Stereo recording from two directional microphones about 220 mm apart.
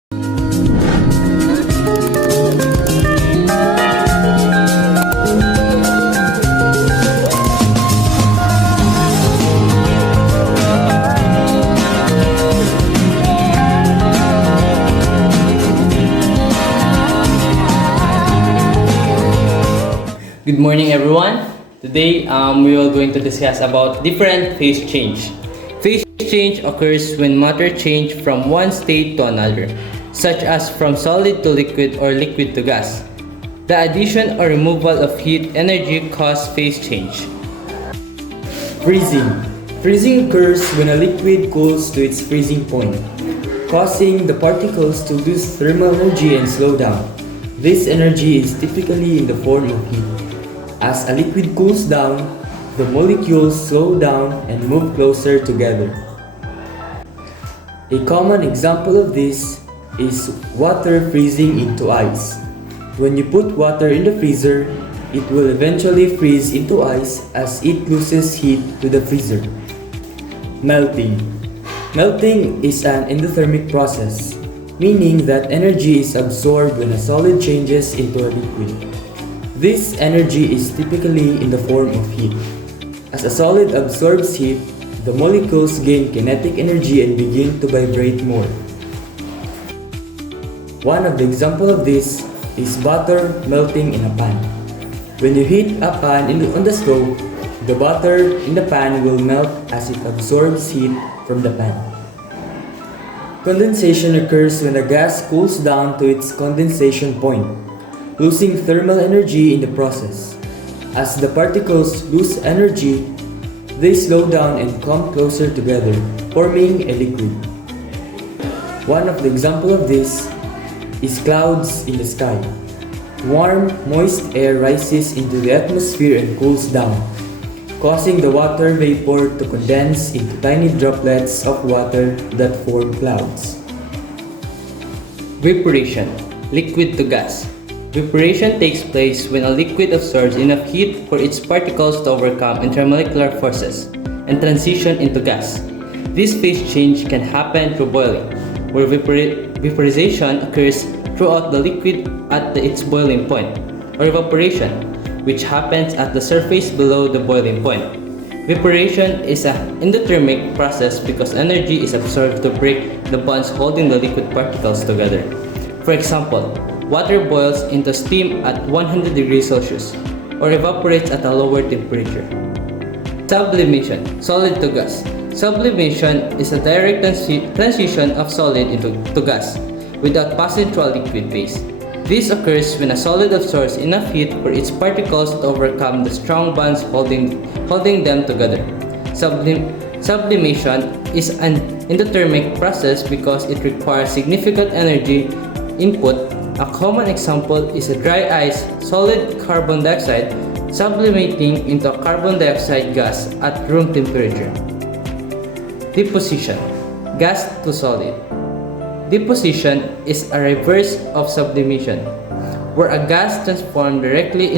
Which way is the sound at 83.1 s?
40° right (ahead or behind).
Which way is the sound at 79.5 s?
40° right (ahead or behind).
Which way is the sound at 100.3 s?
40° right (ahead or behind).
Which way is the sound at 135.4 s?
40° right (ahead or behind).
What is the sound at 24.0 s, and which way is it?
A man's voice, 30° right (ahead or behind).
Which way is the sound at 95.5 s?
40° right (ahead or behind).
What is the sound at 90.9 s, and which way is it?
Speech, 40° right (ahead or behind).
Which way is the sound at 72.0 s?
40° right (ahead or behind).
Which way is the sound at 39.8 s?
45° right (ahead or behind).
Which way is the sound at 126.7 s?
40° right (ahead or behind).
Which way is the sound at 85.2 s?
40° right (ahead or behind).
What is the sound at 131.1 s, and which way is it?
Speech, 40° right (ahead or behind).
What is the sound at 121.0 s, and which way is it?
Speech, 40° right (ahead or behind).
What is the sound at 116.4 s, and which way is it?
Speech, 40° right (ahead or behind).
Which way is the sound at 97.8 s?
40° right (ahead or behind).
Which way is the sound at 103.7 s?
40° right (ahead or behind).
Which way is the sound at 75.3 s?
40° right (ahead or behind).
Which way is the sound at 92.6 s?
40° right (ahead or behind).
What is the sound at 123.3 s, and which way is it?
Speech, 40° right (ahead or behind).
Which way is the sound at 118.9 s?
35° right (ahead or behind).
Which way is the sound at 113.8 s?
40° right (ahead or behind).